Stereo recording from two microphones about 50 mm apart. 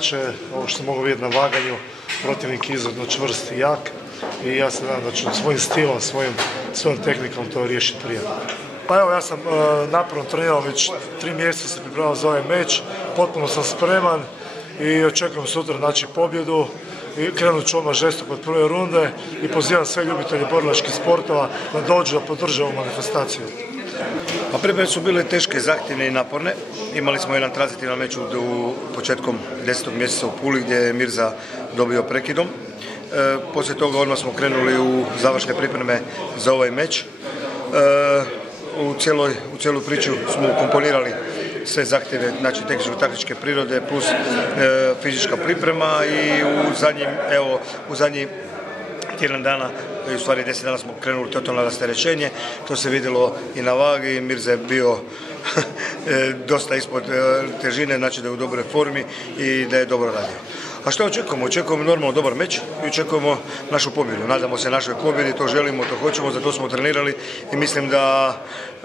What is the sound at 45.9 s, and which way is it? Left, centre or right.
A man's voice, centre.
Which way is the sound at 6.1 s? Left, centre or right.
Left.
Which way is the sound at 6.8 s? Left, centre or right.
Centre.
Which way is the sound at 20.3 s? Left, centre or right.
Left.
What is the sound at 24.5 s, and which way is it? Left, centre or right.
A man's voice, centre.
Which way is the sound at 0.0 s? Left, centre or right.
Centre.